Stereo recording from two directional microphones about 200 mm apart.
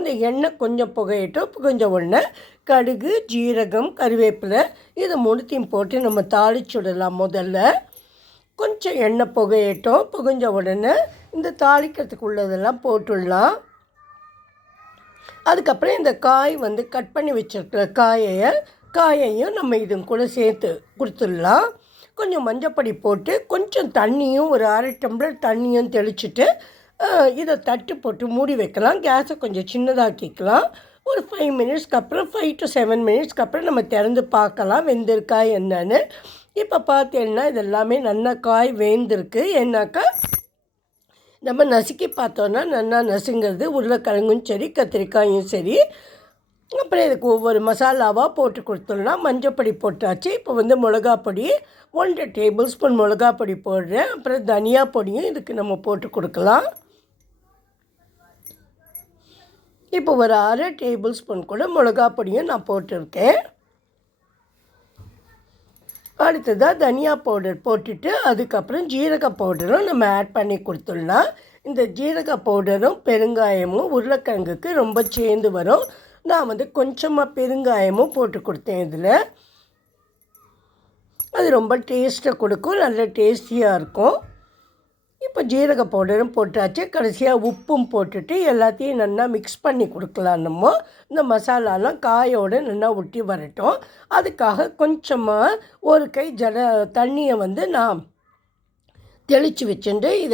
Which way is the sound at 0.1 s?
Centre (ahead or behind).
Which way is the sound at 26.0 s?
25° right (ahead or behind).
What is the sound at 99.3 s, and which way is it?
A woman's voice, centre (ahead or behind).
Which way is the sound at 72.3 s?
5° left (ahead or behind).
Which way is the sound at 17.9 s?
20° right (ahead or behind).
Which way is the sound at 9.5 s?
20° right (ahead or behind).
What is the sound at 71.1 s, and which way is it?
A woman's voice, 15° right (ahead or behind).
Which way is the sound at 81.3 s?
Centre (ahead or behind).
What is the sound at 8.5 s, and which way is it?
Speech, centre (ahead or behind).